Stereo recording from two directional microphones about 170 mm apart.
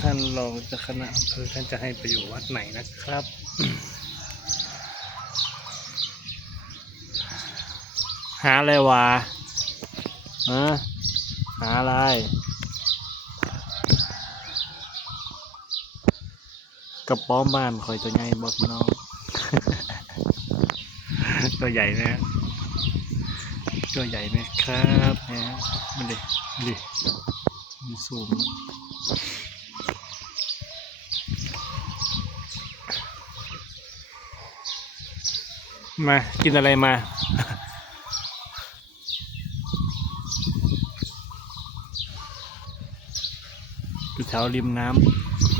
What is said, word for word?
ท่านรองเจ้าคณะอำเภอท่านจะให้ไปอยู่วัดไหนนะครับหาอะไรวะฮะหาอะไรกระป๋อมบ้านคอยตัวใหญ่บอกพี่น้อง ตัวใหญ่นะตัวใหญ่ไหมครับนะมันดิดิมีซูมมากินอะไรมาอยู่แถวริมน้ำ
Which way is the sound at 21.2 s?
10° left (ahead or behind).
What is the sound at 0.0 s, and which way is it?
Speech, 5° left (ahead or behind).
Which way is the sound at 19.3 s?
20° left (ahead or behind).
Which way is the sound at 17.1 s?
20° left (ahead or behind).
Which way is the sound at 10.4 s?
25° left (ahead or behind).